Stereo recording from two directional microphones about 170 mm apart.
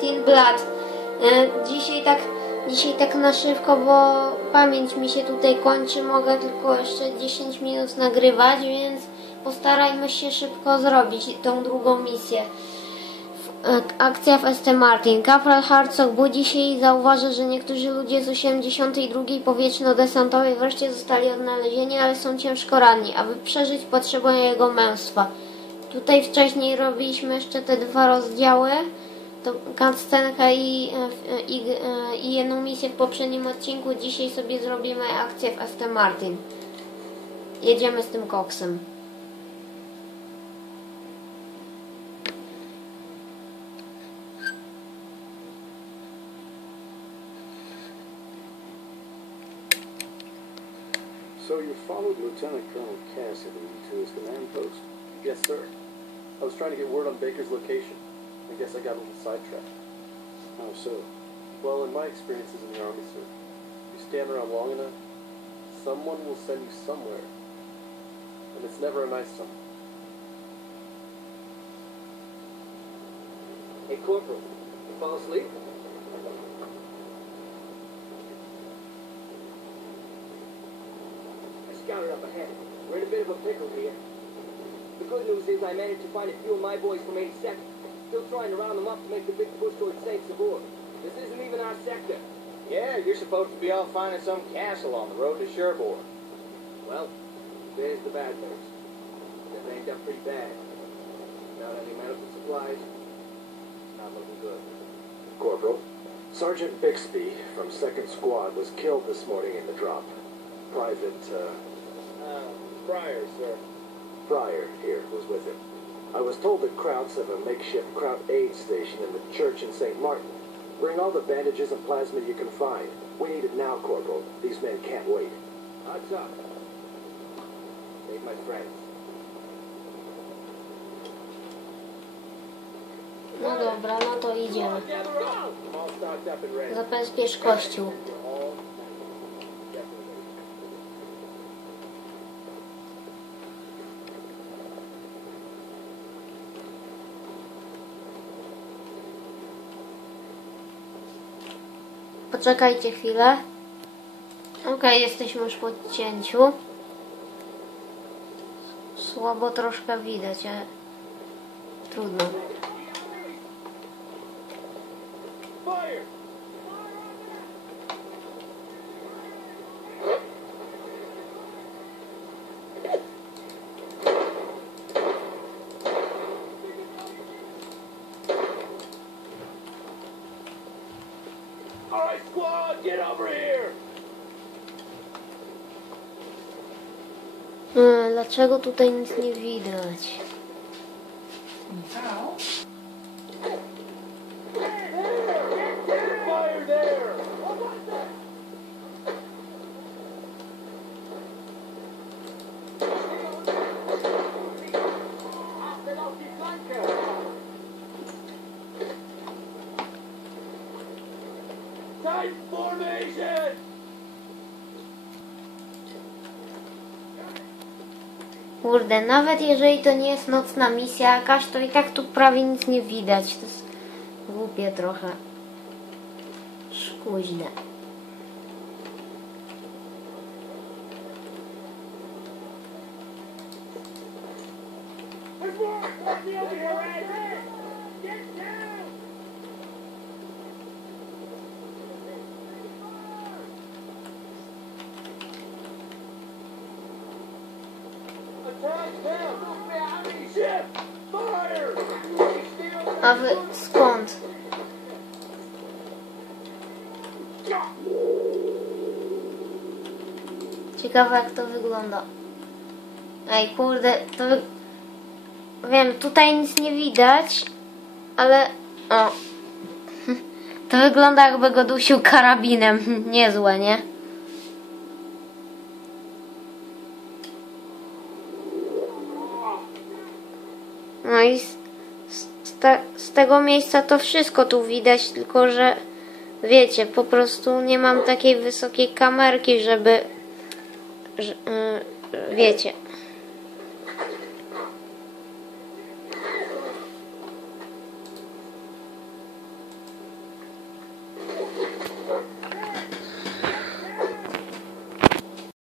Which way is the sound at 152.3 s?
15° left (ahead or behind).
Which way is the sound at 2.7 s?
25° left (ahead or behind).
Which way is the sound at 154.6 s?
10° left (ahead or behind).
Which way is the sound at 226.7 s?
10° left (ahead or behind).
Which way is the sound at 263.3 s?
15° left (ahead or behind).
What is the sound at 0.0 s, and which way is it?
Music, 30° left (ahead or behind).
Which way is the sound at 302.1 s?
25° right (ahead or behind).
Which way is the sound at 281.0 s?
5° left (ahead or behind).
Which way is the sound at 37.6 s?
25° left (ahead or behind).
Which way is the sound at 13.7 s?
25° left (ahead or behind).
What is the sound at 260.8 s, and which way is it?
A woman's voice, 15° left (ahead or behind).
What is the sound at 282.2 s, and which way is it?
A woman's voice, 5° left (ahead or behind).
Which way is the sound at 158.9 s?
10° left (ahead or behind).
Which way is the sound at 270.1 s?
Centre (ahead or behind).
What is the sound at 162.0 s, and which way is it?
A woman's voice, 5° left (ahead or behind).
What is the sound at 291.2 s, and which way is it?
A woman's voice, 5° left (ahead or behind).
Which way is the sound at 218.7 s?
5° left (ahead or behind).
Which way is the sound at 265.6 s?
10° left (ahead or behind).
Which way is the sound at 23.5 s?
25° left (ahead or behind).